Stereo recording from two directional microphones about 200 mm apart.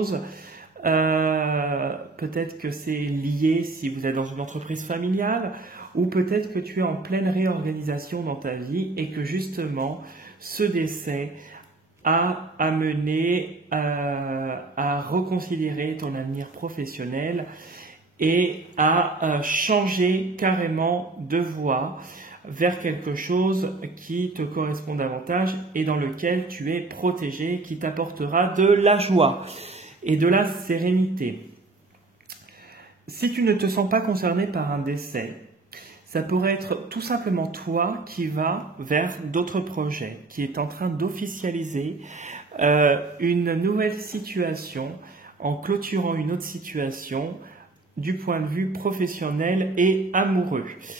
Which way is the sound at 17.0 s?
45° right (ahead or behind).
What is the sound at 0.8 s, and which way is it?
Mantra, 45° right (ahead or behind).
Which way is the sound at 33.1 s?
50° right (ahead or behind).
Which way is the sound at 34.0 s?
50° right (ahead or behind).